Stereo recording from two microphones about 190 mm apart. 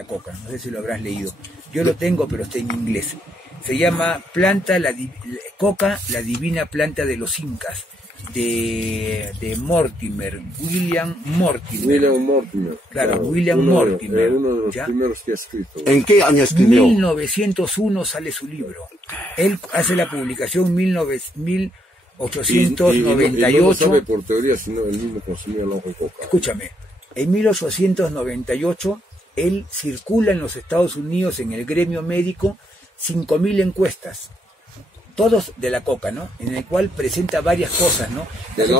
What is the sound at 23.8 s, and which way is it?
Speech, 45° right (ahead or behind).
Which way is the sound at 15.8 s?
Centre (ahead or behind).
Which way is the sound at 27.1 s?
5° left (ahead or behind).